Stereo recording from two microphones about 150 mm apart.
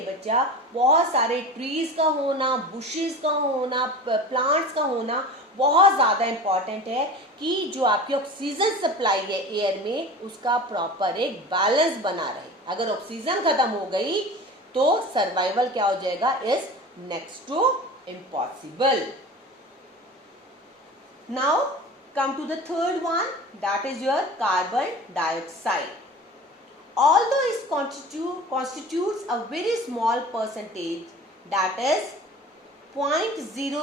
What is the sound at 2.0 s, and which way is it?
A woman's voice, 40° right (ahead or behind).